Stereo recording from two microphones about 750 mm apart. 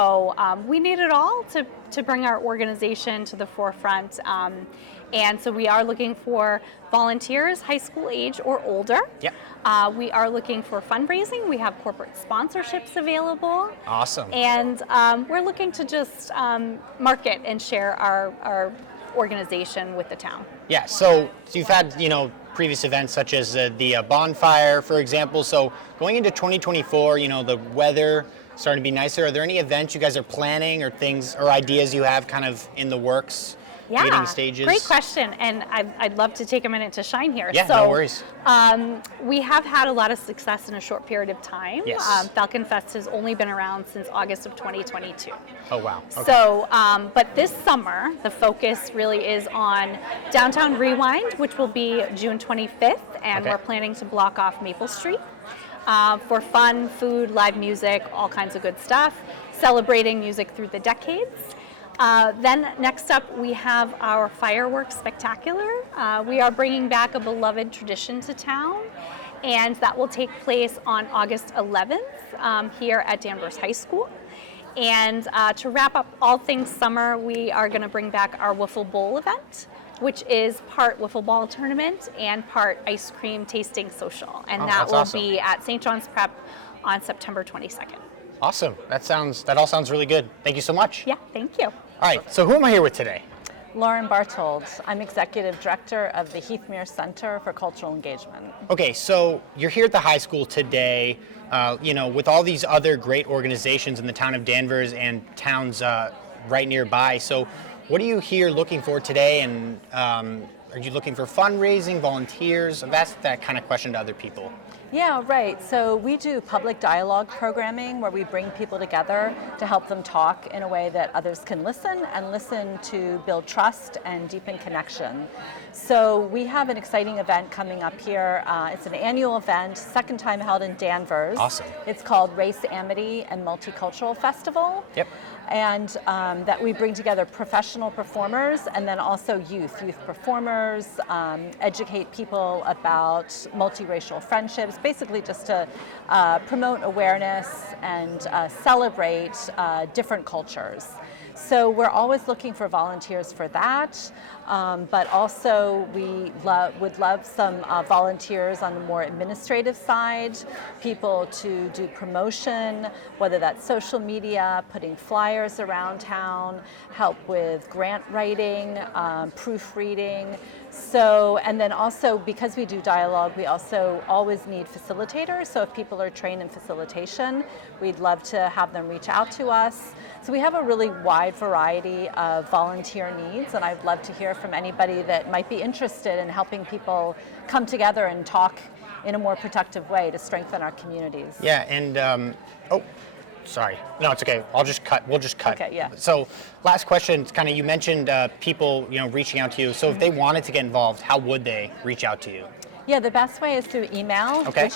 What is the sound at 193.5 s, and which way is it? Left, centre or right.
A man's voice, right.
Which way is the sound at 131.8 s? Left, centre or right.
Left.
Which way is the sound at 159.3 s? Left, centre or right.
Left.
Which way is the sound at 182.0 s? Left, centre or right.
Left.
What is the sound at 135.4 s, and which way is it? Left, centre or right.
A woman's voice, left.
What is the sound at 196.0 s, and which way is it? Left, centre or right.
A man's voice, right.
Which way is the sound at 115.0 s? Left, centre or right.
Left.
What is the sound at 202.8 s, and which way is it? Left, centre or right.
A woman's voice, left.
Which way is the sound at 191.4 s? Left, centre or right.
Right.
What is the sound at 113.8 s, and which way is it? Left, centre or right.
Speech, right.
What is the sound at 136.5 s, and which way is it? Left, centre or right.
A woman's voice, left.